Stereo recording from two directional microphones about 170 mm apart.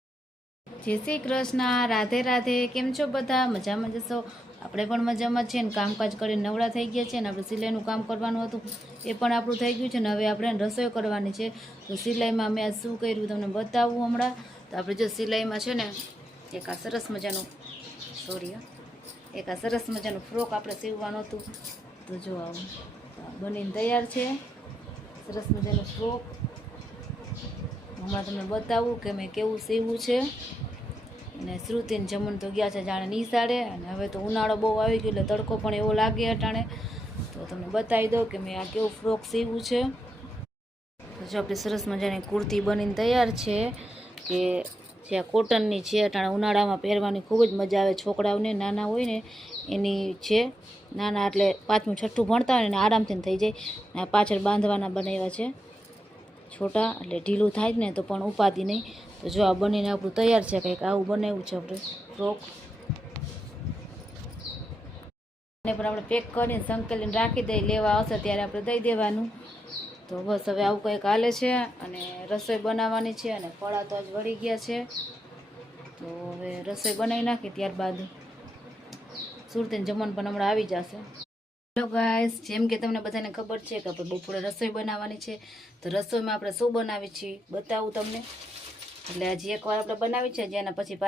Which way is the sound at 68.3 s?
5° left (ahead or behind).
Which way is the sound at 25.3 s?
20° left (ahead or behind).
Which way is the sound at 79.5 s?
Centre (ahead or behind).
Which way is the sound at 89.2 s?
Centre (ahead or behind).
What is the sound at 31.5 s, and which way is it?
A woman's voice, centre (ahead or behind).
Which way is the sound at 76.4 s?
Centre (ahead or behind).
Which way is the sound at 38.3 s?
Centre (ahead or behind).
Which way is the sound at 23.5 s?
10° left (ahead or behind).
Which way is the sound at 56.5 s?
5° left (ahead or behind).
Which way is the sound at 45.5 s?
Centre (ahead or behind).